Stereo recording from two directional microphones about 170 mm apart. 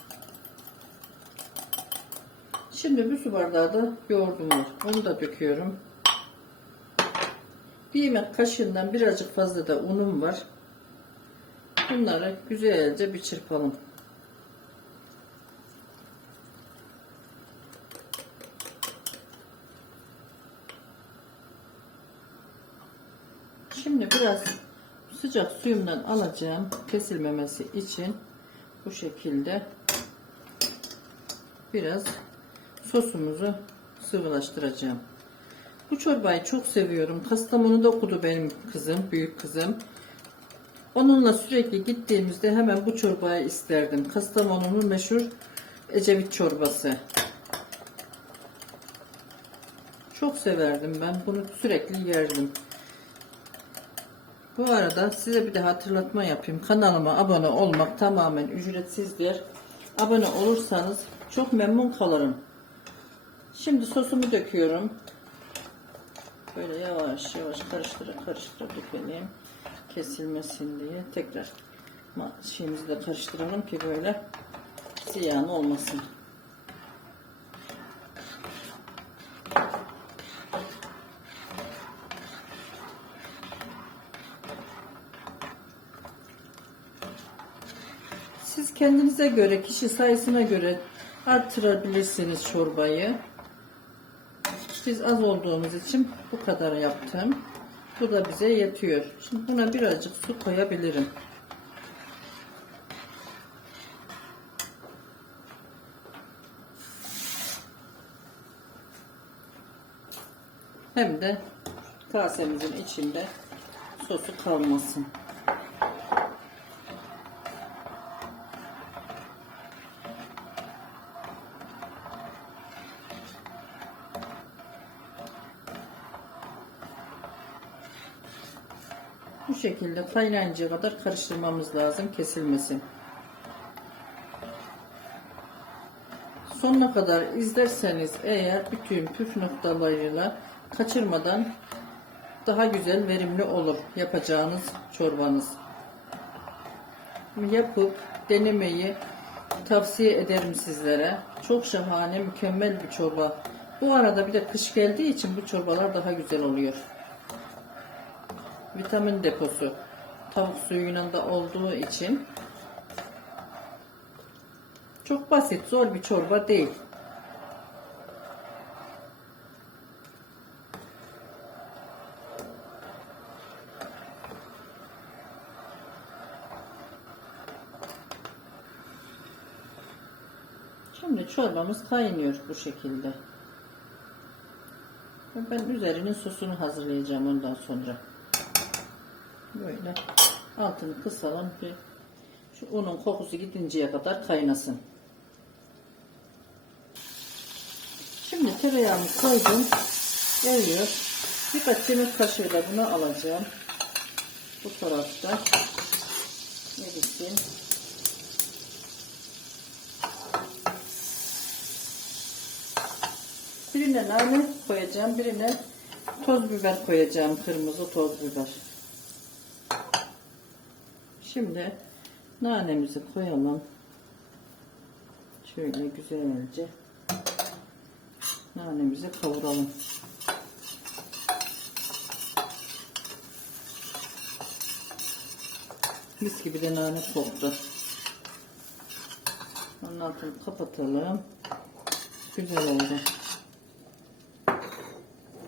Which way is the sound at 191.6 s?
45° left (ahead or behind).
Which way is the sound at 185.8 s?
40° left (ahead or behind).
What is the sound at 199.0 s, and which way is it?
Stir, centre (ahead or behind).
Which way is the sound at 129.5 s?
55° left (ahead or behind).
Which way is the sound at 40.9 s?
60° left (ahead or behind).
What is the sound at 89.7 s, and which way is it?
A woman's voice, 50° left (ahead or behind).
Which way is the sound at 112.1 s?
40° left (ahead or behind).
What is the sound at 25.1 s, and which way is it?
Speech, 45° left (ahead or behind).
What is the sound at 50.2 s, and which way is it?
Speech, 60° left (ahead or behind).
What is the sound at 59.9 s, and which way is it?
Speech, 40° left (ahead or behind).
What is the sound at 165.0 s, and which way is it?
Speech, 50° left (ahead or behind).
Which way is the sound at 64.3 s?
35° left (ahead or behind).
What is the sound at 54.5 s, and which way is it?
Speech, 70° left (ahead or behind).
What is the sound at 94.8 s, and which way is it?
A woman's voice, 50° left (ahead or behind).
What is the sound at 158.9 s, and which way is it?
Speech, 55° left (ahead or behind).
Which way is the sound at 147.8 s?
50° left (ahead or behind).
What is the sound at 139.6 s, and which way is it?
Speech, 55° left (ahead or behind).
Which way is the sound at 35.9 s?
60° left (ahead or behind).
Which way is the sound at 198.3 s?
45° left (ahead or behind).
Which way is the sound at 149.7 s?
55° left (ahead or behind).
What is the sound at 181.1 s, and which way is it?
A woman's voice, 35° left (ahead or behind).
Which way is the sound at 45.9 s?
60° left (ahead or behind).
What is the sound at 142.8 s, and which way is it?
A woman's voice, 55° left (ahead or behind).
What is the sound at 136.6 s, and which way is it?
A woman's voice, 60° left (ahead or behind).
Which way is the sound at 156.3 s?
50° left (ahead or behind).